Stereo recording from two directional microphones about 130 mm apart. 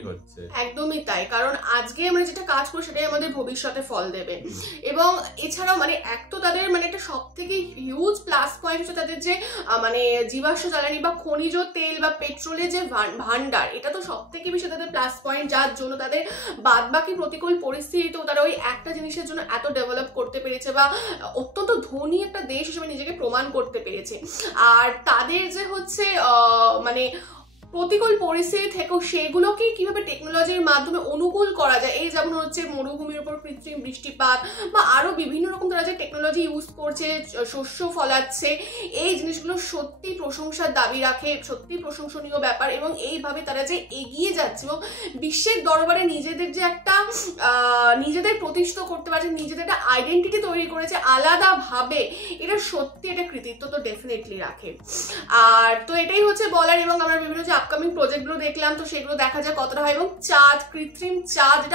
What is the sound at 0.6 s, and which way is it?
A woman's voice, 20° right (ahead or behind).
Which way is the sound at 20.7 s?
20° right (ahead or behind).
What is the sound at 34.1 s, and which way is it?
A woman's voice, 20° right (ahead or behind).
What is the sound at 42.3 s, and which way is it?
A child's voice, 20° right (ahead or behind).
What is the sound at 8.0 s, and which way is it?
A woman's voice, 25° right (ahead or behind).